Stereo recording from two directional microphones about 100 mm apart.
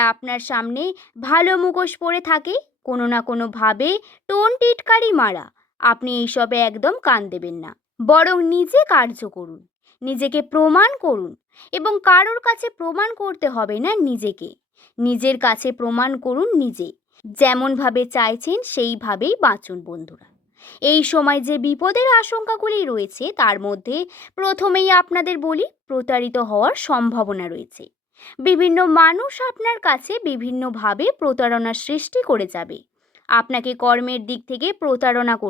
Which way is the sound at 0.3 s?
20° left (ahead or behind).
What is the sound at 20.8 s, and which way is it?
Speech, 15° left (ahead or behind).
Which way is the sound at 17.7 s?
25° left (ahead or behind).